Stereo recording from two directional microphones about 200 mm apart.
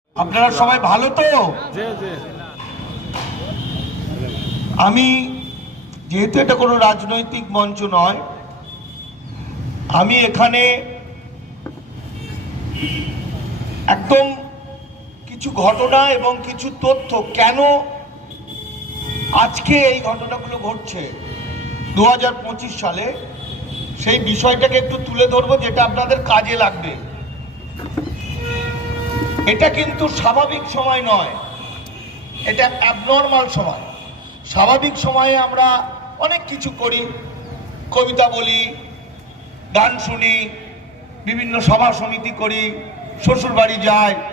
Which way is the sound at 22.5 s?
35° right (ahead or behind).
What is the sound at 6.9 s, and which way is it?
A man's voice, 35° right (ahead or behind).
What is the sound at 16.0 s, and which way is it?
A man's voice, 35° right (ahead or behind).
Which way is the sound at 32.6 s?
25° right (ahead or behind).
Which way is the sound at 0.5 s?
10° left (ahead or behind).